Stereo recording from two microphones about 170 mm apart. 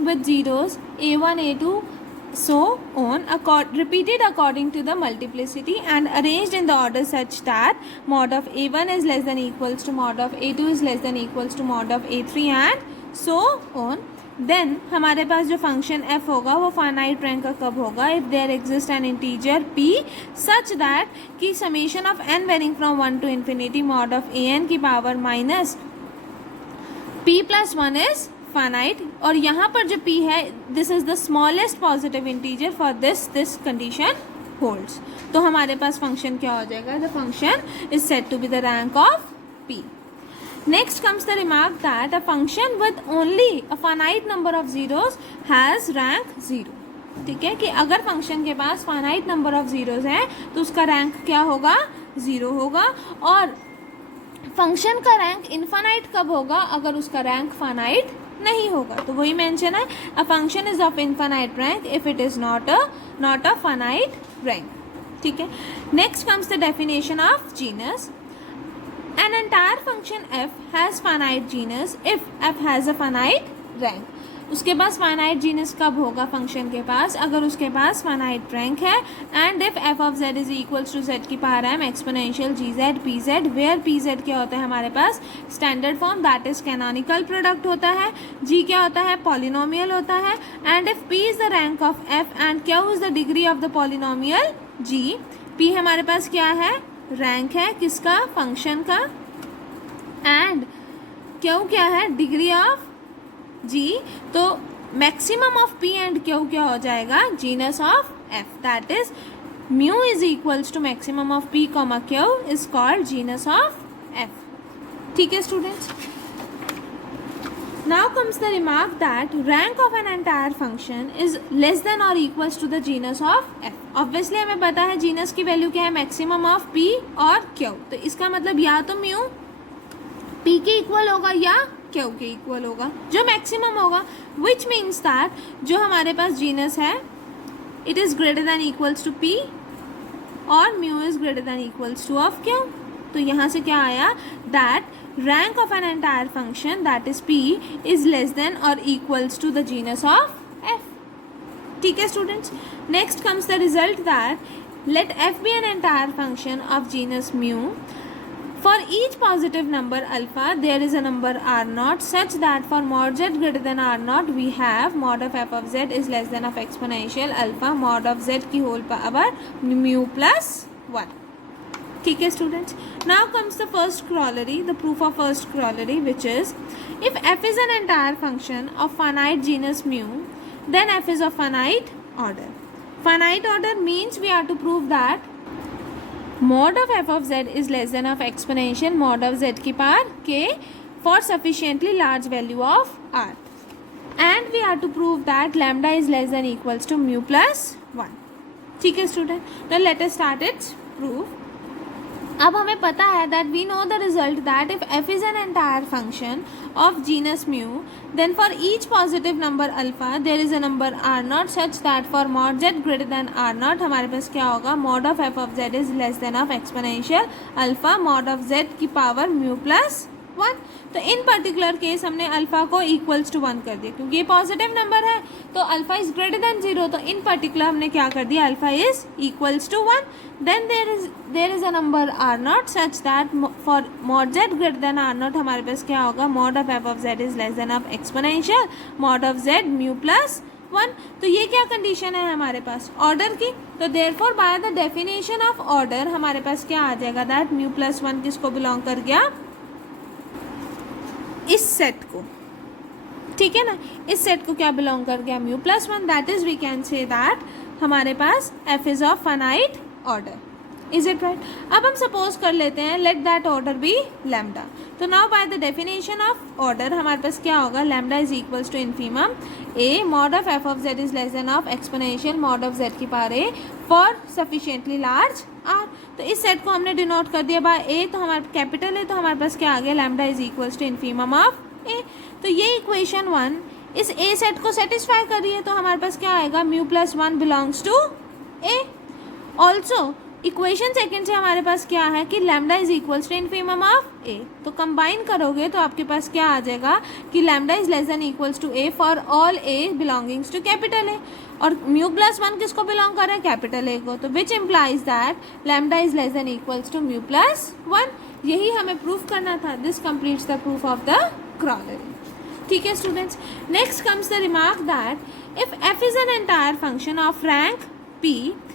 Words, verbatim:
with zeros a one, a two, so on, accord, repeated according to the multiplicity and arranged in the order such that mod of a one is less than equals to mod of a two is less than equals to mod of a three and so on. Then हमारे पास जो function f होगा वो finite rank का कब होगा? If there exist N integer p such that कि summation of n varying from one two infinity mod of a n की power minus p plus one is finite. और यहाँ पर जो p है this is the smallest positive integer for this this condition holds. तो हमारे पास function क्या हो जाएगा? The function is said to be the rank of p. Next comes the remark that a function with only a finite number of zeros has rank zero. ठीक है कि अगर function के पास finite number of zeros है तो उसका rank क्या होगा? ज़ीरो होगा. और फंक्शन का रैंक इनफाइनाइट कब होगा? अगर उसका रैंक फाइनाइट नहीं होगा. तो वही मेंशन है, a function is of infinite rank if it is not a not a finite rank. ठीक है. Next comes the definition of genus. An entire function f has finite genus if f has a finite rank. उसके पास finite genus कब होगा function के पास? अगर उसके पास finite rank है. and if f of z is equals to z की power m exponential gz pz where pz क्या होता है हमारे पास? Standard form that is canonical product होता है. g क्या होता है? पॉलिनोमियल होता है. and if p is the rank of f and q is the degree of the polynomial g, p हमारे पास क्या है? रैंक है किसका? फंक्शन का. एंड क्यू क्या है? डिग्री ऑफ जी. तो maximum of P and Q क्या हो जाएगा? Genus of F. That is mu is equals to maximum of P comma Q is called genus of F. ठीक है students. Now comes the remark that rank of an entire function is less than or equals to the genus of f. Obviously हमें पता है genus की value क्या है? Maximum of p और q. तो इसका मतलब या तो म्यू p के इक्वल होगा या q के इक्वल होगा जो मैक्सिमम होगा. विच मीन्स दैट जो हमारे पास जीनस है it is greater than equals to p और mu is greater than equals two of q. तो यहाँ से क्या आया? That rank of an entire function that is p is less than or equals to the genus of f. ठीक है students. Next comes the result that let f be an entire function of genus mu. For each positive number alpha there is a number r naught such that for mod z greater than r naught we have mod of f of z is less than of exponential alpha mod of z की whole power mu plus one. ठीक है students. Now comes the first corollary, the proof of first corollary, which is if f is an entire function of finite genus mu, then f is of finite order. Finite order means we have to prove that mod of f of z is less than of exponential mod of z की power k for sufficiently large value of r, and we have to prove that lambda is less than equals to mu plus one. ठीक है student. Now let us start its proof. अब हमें पता है that we know the result that if f is an entire function of genus mu, then for each positive number alpha there is a number r naught such that for mod z greater than r naught हमारे पास क्या होगा, mod of f of z is less than of exponential alpha mod of z की power mu plus one. तो इन particular case हमने alpha को equals to one कर दिया क्योंकि ये पॉजिटिव नंबर है तो alpha is greater than zero. तो इन पर्टिकुलर हमने क्या कर दिया, alpha is equals to one. Then there is there is a number are not such that for mod Z greater than are not हमारे पास क्या होगा, mod of F of Z is less than of exponential mod of Z mu plus one. तो ये क्या condition है हमारे पास, order की. तो therefore by the definition of order हमारे पास क्या आ जाएगा, दैट म्यू प्लस वन किसको बिलोंग कर गया, इस सेट को. ठीक है ना, इस सेट को क्या बिलोंग कर गया, mu plus one. That is we can say that हमारे पास f is of finite order. Is it right. अब हम सपोज कर लेते हैं let that order B lambda. तो now by the definition of order हमारे पास क्या होगा, lambda is equals to infimum A mod of F of Z is less than of exponential mod of Z की power A for sufficiently large are. तो इस set को हमने denote कर दिया बाय ए. तो हमारे कैपिटल है तो हमारे पास क्या आ गया, lambda is equals to infimum of ए. तो ये इक्वेशन वन इस ए सेट को सेटिस्फाई कर रही है. तो हमारे पास क्या आएगा, mu plus one belongs to A. Also equation second से हमारे पास क्या है कि lambda is equals to infimum of ए. तो कंबाइन करोगे तो आपके पास क्या आ जाएगा कि lambda is less than equals to A for all A belongings to capital A. और म्यू प्लस वन किसको बिलोंग कर रहा है, कैपिटल ए को. तो which implies that lambda is less than equals to mu plus one. यही हमें proof करना था. This completes the proof of the corollary. ठीक है students. Next comes the remark that if f is an entire function of rank p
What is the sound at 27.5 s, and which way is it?
A woman's voice, 40° left (ahead or behind).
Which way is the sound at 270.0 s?
30° left (ahead or behind).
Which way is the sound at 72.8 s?
30° left (ahead or behind).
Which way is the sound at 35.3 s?
40° left (ahead or behind).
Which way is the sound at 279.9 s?
35° left (ahead or behind).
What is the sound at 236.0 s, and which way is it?
A woman's voice, 45° left (ahead or behind).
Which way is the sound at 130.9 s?
40° left (ahead or behind).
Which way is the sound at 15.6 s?
45° left (ahead or behind).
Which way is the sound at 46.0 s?
40° left (ahead or behind).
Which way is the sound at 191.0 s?
45° left (ahead or behind).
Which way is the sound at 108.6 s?
90° left.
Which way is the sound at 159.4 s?
90° left.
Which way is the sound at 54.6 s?
40° left (ahead or behind).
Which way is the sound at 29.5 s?
40° left (ahead or behind).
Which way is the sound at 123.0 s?
30° left (ahead or behind).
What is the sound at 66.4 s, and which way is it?
A woman's voice, 90° left.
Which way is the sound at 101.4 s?
45° left (ahead or behind).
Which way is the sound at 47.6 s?
35° left (ahead or behind).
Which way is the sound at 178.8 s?
40° left (ahead or behind).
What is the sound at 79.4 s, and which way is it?
A woman's voice, 40° left (ahead or behind).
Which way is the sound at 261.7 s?
35° left (ahead or behind).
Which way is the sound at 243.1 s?
75° left (ahead or behind).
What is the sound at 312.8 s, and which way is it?
A woman's voice, 35° left (ahead or behind).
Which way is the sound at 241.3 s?
40° left (ahead or behind).